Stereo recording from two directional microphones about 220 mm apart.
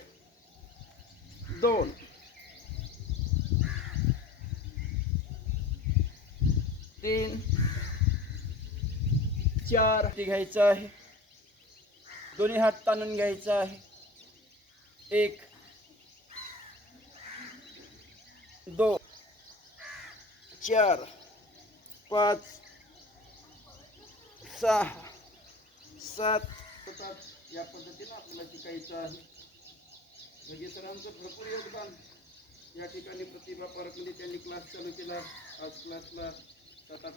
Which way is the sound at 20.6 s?
30° left (ahead or behind).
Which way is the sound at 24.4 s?
Centre (ahead or behind).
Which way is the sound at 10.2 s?
10° right (ahead or behind).